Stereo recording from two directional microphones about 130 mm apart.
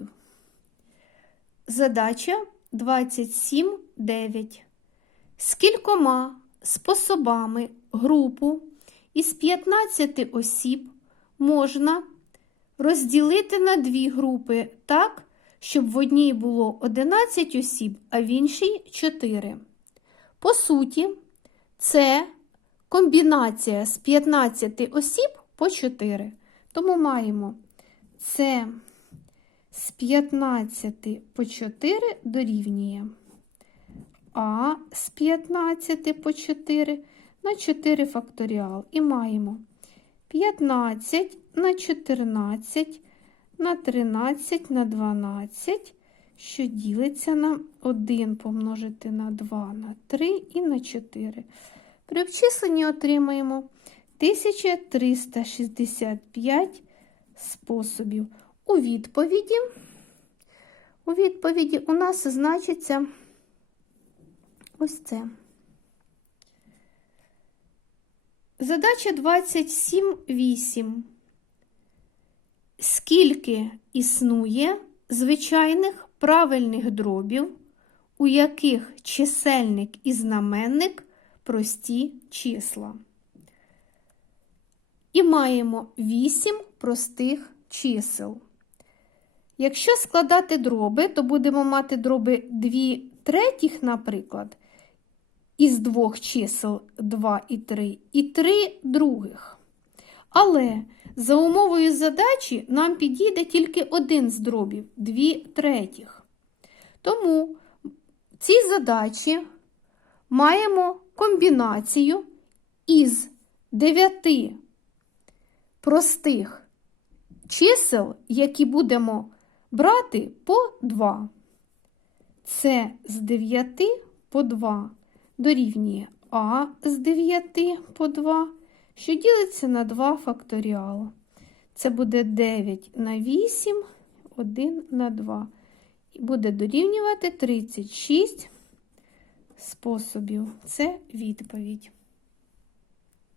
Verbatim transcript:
Задача двадцять сім дев'ять. Скількома способами групу із п'ятнадцяти осіб можна розділити на дві групи так, щоб в одній було одинадцять осіб, а в іншій чотири. По суті, це комбінація з п'ятнадцяти осіб по чотири. Тому маємо це з п'ятнадцяти по чотири дорівнює А з п'ятнадцяти по чотири на чотири факторіал. І маємо п'ятнадцять на чотирнадцять на тринадцять на дванадцять, що ділиться на один помножити на два на три і на чотири. При обчисленні отримаємо тисяча триста шістдесят п'ять способів. У відповіді, у відповіді у нас значиться ось це. Задача двадцять сім вісім. Скільки існує звичайних правильних дробів, у яких чисельник і знаменник прості числа? І маємо вісім простих чисел. Якщо складати дроби, то будемо мати дроби дві третіх, наприклад, із двох чисел два і три, і три других. Але за умовою задачі нам підійде тільки один з дробів – дві третіх. Тому в цій задачі маємо комбінацію із дев'яти простих чисел, які будемо брати по два. Це з дев'яти по два дорівнює А з дев'яти по два, що ділиться на два факторіал. Це буде дев'ять на вісім, один на два. І буде дорівнювати тридцять шість способів. Це відповідь.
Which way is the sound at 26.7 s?
35° left (ahead or behind).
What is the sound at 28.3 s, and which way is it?
Speech, 40° left (ahead or behind).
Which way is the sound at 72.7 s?
55° left (ahead or behind).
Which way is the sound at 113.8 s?
40° left (ahead or behind).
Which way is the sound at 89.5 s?
45° left (ahead or behind).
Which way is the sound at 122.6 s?
45° left (ahead or behind).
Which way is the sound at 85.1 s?
50° left (ahead or behind).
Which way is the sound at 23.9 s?
45° left (ahead or behind).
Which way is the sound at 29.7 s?
45° left (ahead or behind).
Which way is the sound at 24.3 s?
45° left (ahead or behind).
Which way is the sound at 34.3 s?
45° left (ahead or behind).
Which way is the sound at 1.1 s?
60° left (ahead or behind).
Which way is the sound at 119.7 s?
45° left (ahead or behind).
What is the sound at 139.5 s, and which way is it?
A woman's voice, 50° left (ahead or behind).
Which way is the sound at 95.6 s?
40° left (ahead or behind).